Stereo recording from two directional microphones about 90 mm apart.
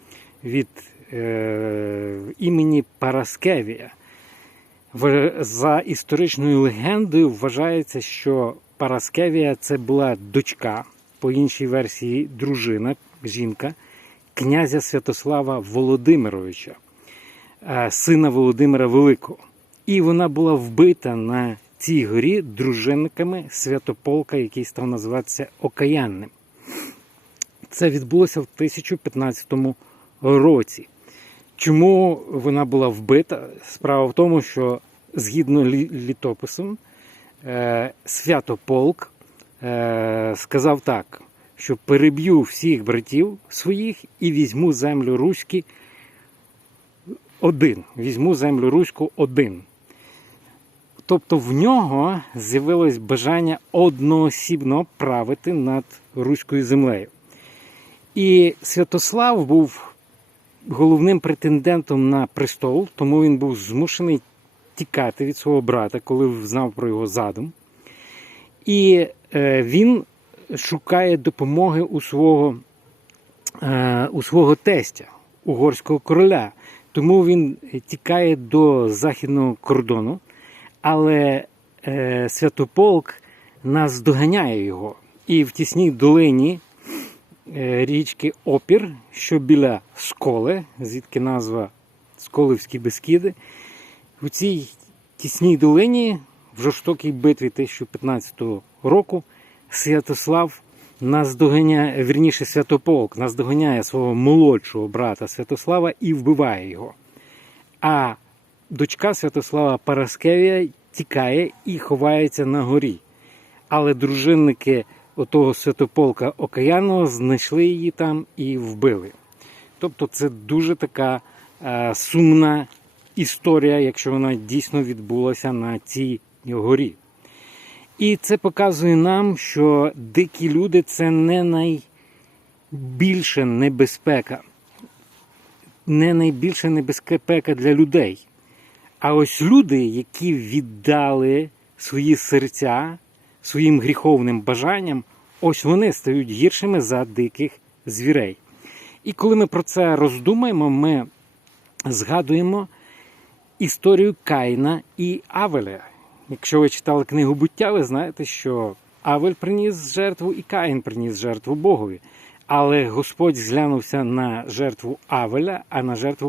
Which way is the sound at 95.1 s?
25° left (ahead or behind).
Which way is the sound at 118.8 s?
20° left (ahead or behind).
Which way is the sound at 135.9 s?
25° left (ahead or behind).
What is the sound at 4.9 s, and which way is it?
Speech, 25° left (ahead or behind).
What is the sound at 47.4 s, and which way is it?
Speech, 25° left (ahead or behind).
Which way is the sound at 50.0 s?
30° left (ahead or behind).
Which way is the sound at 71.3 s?
35° left (ahead or behind).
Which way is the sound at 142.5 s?
25° left (ahead or behind).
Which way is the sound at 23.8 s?
25° left (ahead or behind).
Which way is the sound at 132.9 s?
25° left (ahead or behind).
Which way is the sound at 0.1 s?
25° left (ahead or behind).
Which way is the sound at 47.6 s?
25° left (ahead or behind).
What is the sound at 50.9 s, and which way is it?
Speech, 30° left (ahead or behind).